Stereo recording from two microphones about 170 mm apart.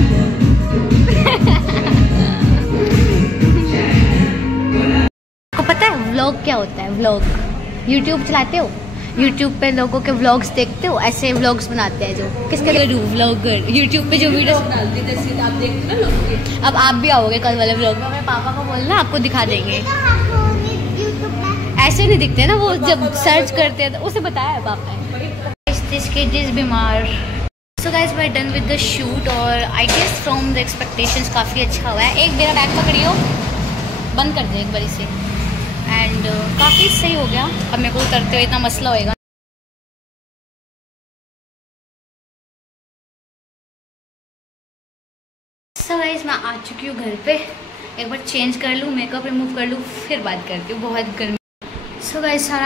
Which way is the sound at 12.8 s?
40° right (ahead or behind).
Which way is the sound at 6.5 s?
10° left (ahead or behind).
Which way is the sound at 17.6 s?
30° right (ahead or behind).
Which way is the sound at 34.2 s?
25° right (ahead or behind).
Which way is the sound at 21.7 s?
15° right (ahead or behind).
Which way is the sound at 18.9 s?
10° right (ahead or behind).